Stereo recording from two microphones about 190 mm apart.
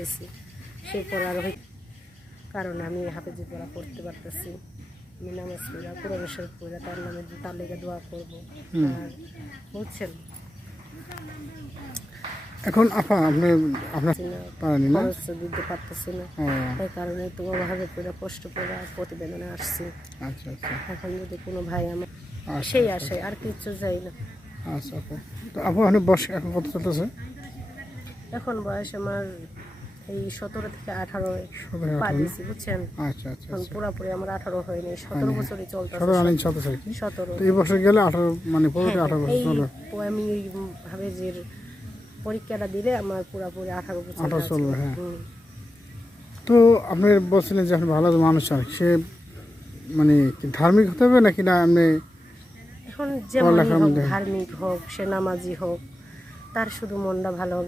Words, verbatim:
সে পড়ার কারণ আমি হাফেজি পড়া পড়তে পারতেছি। আমি নামাজ পড়া কোরআন শরীফ পড়া তার নামে তার লেগে দোয়া করবো। আর বুঝছেন এখন আপা আপনি আপনার খরচ দিতে পারতেছি না, তাই কারণে তো অভাবে পড়া কষ্ট পড়া প্রতিবেদনে আসছি। আচ্ছা আচ্ছা এখন যদি কোনো ভাই আমার সেই আসে আর কিছু চাই না। আচ্ছা আপা তো আপু আপনি বয়স এখন কত চলতেছে? এখন বয়স আমার এই সতেরো থেকে আঠারো পা দিয়েছি বুঝছেন। আচ্ছা আচ্ছা এখন পুরোপুরি আমার আঠারো হয়নি, সতেরো বছরই চলতেছে। সতেরো এই বছর গেলে আঠারো মানে পুরোপুরি আঠারো বছর চলে। আমি ভাবে যে পরীক্ষাটা দিলে আমার পুরোপুরি আঠারো বছর আঠারো চলবে। হ্যাঁ তো আপনি বলছিলেন যে আপনি ভালো মানুষ চান, সে মানে ধার্মিক হতে হবে নাকি না? আপনি এখন যেমন ধার্মিক হোক, সে নামাজি হোক, তার শুধু মনটা ভালো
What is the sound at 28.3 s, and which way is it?
Speech, 10° left (ahead or behind).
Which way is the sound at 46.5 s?
15° left (ahead or behind).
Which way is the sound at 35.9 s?
15° left (ahead or behind).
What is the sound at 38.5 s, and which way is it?
Speech, 5° left (ahead or behind).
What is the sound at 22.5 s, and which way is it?
Speech, 5° left (ahead or behind).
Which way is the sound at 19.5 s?
Centre (ahead or behind).